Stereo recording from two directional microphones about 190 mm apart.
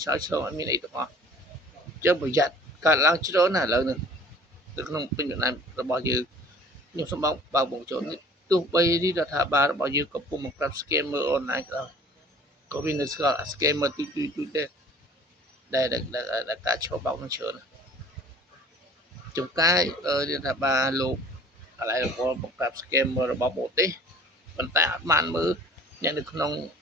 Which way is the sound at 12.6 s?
15° right (ahead or behind).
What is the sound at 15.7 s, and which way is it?
Speech, 15° right (ahead or behind).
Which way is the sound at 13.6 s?
15° right (ahead or behind).